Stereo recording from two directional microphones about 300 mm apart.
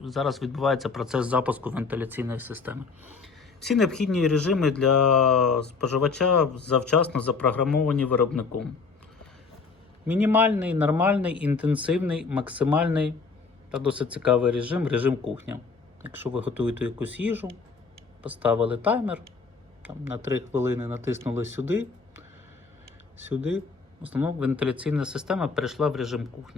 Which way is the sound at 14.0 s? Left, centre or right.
Centre.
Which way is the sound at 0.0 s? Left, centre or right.
Centre.